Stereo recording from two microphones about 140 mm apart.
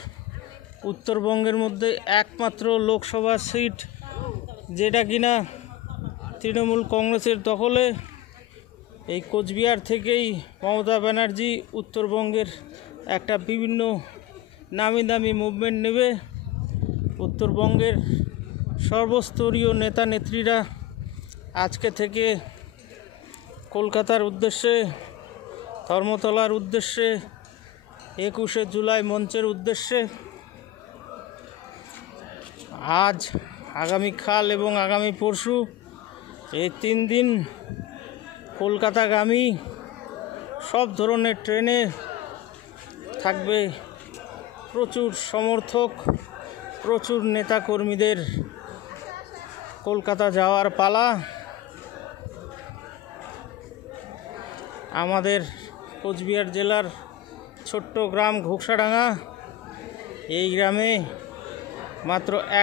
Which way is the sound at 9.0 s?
35° left (ahead or behind).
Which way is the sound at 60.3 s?
35° left (ahead or behind).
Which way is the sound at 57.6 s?
25° left (ahead or behind).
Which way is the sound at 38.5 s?
35° left (ahead or behind).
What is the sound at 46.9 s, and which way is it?
Speech, 25° left (ahead or behind).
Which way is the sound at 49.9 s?
30° left (ahead or behind).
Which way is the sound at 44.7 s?
35° left (ahead or behind).